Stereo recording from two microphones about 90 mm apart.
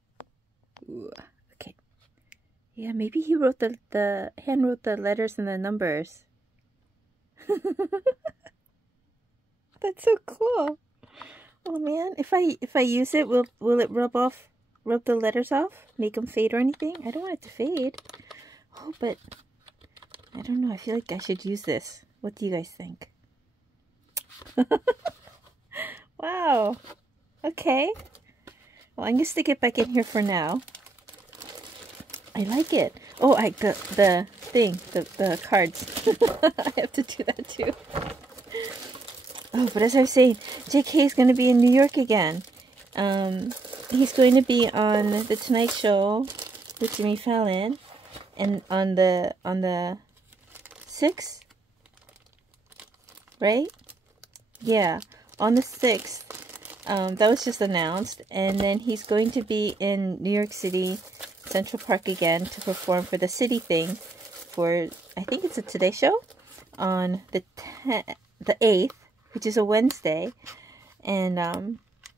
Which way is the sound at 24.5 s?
25° right (ahead or behind).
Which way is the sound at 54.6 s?
40° right (ahead or behind).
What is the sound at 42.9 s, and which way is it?
Speech, 55° right (ahead or behind).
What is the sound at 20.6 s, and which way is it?
Speech, 40° right (ahead or behind).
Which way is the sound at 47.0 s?
85° right.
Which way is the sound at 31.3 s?
45° right (ahead or behind).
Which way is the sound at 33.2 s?
30° right (ahead or behind).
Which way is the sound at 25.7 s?
25° right (ahead or behind).